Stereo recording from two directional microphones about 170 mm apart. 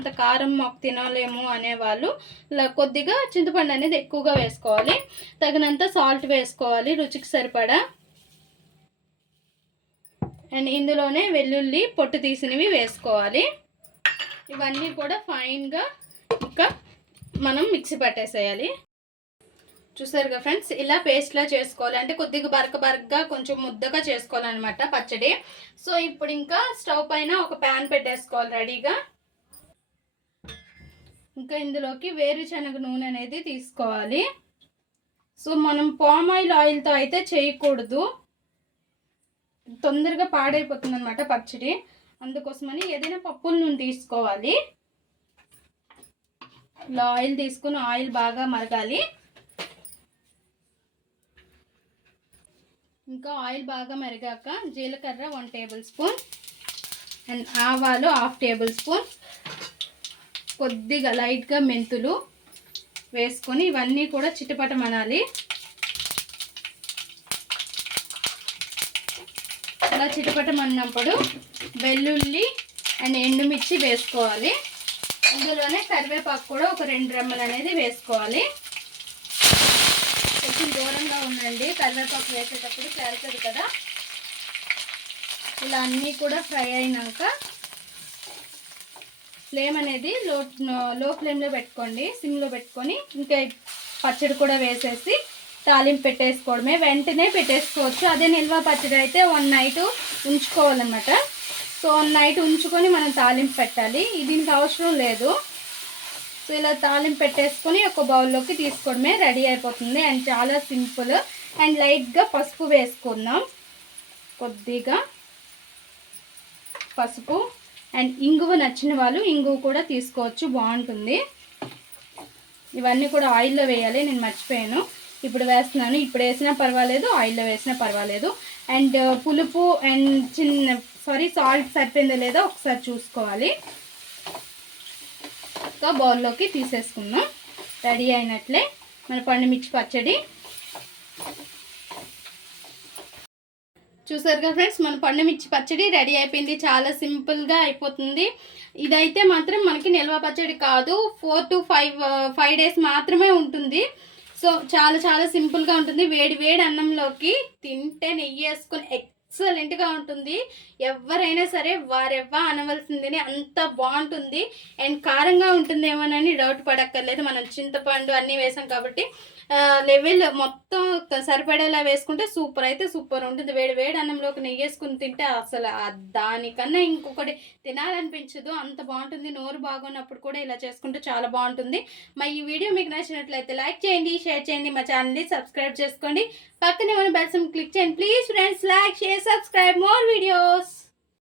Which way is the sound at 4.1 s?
40° right (ahead or behind).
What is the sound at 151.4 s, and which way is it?
Speech, 40° right (ahead or behind).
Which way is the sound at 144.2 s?
45° right (ahead or behind).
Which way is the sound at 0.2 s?
45° right (ahead or behind).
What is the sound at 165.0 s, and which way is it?
Speech, 40° right (ahead or behind).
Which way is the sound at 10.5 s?
45° right (ahead or behind).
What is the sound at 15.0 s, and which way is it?
A woman's voice, 50° right (ahead or behind).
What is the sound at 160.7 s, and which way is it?
Speech, 50° right (ahead or behind).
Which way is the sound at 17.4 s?
45° right (ahead or behind).